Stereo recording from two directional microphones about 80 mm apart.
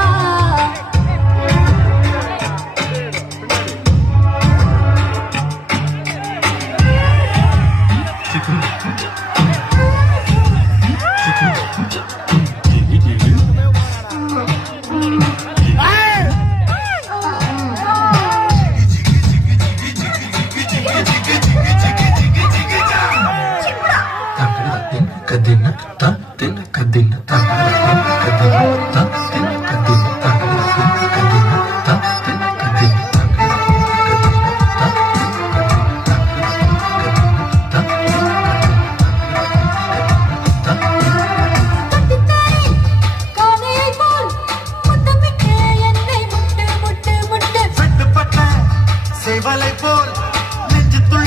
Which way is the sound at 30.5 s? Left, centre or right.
Left.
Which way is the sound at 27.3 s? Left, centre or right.
Left.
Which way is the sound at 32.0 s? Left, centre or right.
Centre.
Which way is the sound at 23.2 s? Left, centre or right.
Left.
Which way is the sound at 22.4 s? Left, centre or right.
Left.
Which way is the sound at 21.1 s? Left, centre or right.
Left.